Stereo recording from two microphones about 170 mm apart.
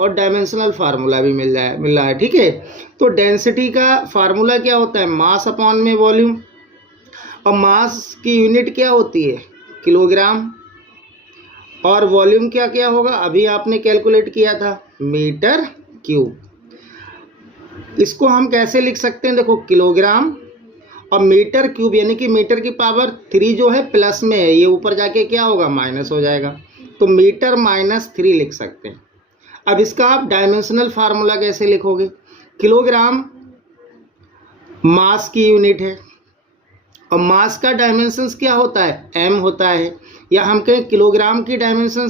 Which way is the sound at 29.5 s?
45° right (ahead or behind).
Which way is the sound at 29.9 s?
45° right (ahead or behind).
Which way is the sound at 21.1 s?
50° right (ahead or behind).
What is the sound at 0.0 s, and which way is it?
A man's voice, 45° right (ahead or behind).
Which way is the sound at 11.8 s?
50° right (ahead or behind).